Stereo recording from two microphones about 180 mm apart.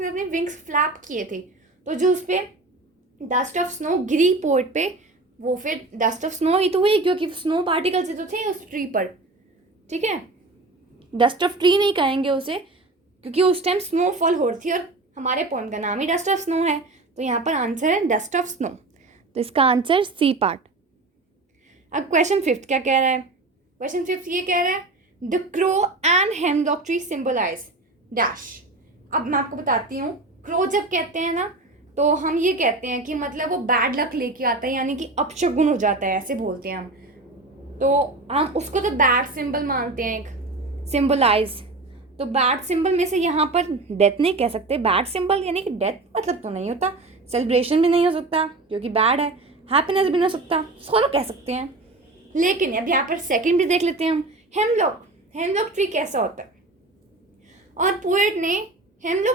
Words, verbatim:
अपने wings flap किए थे, तो जो उस पर dust of snow Giri port पे, वो फिर डस्ट ऑफ स्नो ही तो हुई क्योंकि स्नो पार्टिकल्स ही तो थे उस ट्री पर, ठीक है। डस्ट ऑफ ट्री नहीं कहेंगे उसे क्योंकि उस टाइम स्नोफॉल हो रही थी और हमारे पोएम का नाम ही डस्ट ऑफ स्नो है, तो यहाँ पर आंसर है डस्ट ऑफ स्नो। तो इसका आंसर सी पार्ट। अब क्वेश्चन फिफ्थ क्या कह रहा है? क्वेश्चन फिफ्थ ये कह रहा है the crow and hemlock tree symbolize dash. अब मैं आपको बताती हूँ, क्रो जब कहते हैं ना तो हम ये कहते हैं कि मतलब वो बैड लक लेके आता है, यानी कि अपशगुन हो जाता है, ऐसे बोलते हैं हम। तो हम उसको तो बैड सिंबल मानते हैं, एक सिंबलाइज। तो बैड सिंबल में से यहाँ पर डेथ नहीं कह सकते, बैड सिंबल यानी कि डेथ मतलब तो नहीं होता, सेलिब्रेशन भी नहीं हो सकता क्योंकि बैड है, हैप्पीनेस भी नहीं हो सकता, सोलो कह सकते हैं। लेकिन अब यहाँ पर सेकंड भी देख लेते हैं हम, हेमलॉक। हेमलॉक ट्री कैसा होता है? और पोएट ने हेमलॉक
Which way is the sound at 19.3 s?
30° right (ahead or behind).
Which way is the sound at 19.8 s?
30° right (ahead or behind).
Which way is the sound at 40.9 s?
35° right (ahead or behind).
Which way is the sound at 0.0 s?
45° right (ahead or behind).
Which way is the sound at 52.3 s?
45° right (ahead or behind).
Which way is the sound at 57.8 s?
45° right (ahead or behind).